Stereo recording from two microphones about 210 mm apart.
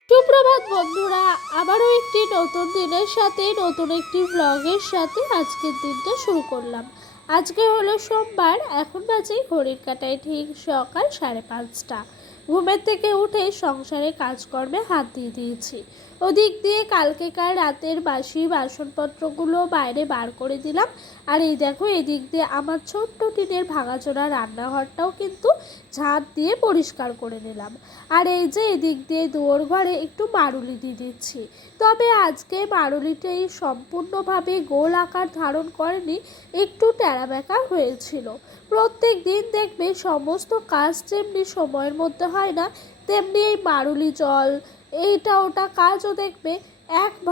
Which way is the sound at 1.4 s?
Centre (ahead or behind).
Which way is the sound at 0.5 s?
Centre (ahead or behind).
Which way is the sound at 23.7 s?
20° left (ahead or behind).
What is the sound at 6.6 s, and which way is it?
A woman's voice, 20° left (ahead or behind).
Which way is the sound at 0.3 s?
25° left (ahead or behind).